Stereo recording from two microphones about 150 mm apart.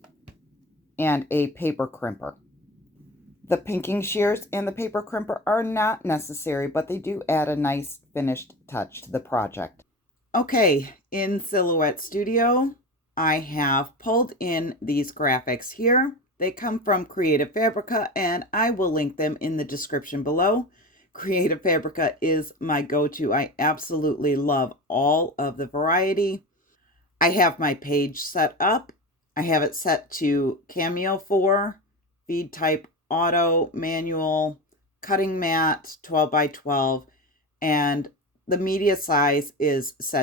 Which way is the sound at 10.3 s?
70° left (ahead or behind).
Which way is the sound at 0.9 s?
15° left (ahead or behind).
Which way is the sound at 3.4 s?
15° left (ahead or behind).